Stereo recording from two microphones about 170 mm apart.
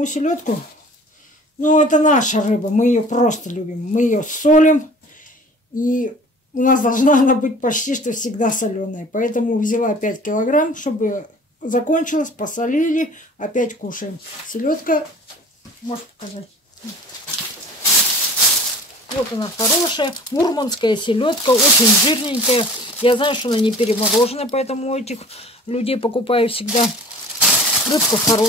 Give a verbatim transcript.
Селедку, ну это наша рыба, мы ее просто любим, мы ее солим, и у нас должна она быть почти что всегда соленая, поэтому взяла пять килограмм, чтобы закончилось, посолили, опять кушаем. Селедка, можешь показать? Вот она хорошая, мурманская селедка, очень жирненькая. Я знаю, что она не перемороженная, поэтому у этих людей покупаю всегда рыбку хорошую.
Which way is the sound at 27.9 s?
25° left (ahead or behind).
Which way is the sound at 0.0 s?
45° left (ahead or behind).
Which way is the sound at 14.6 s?
55° left (ahead or behind).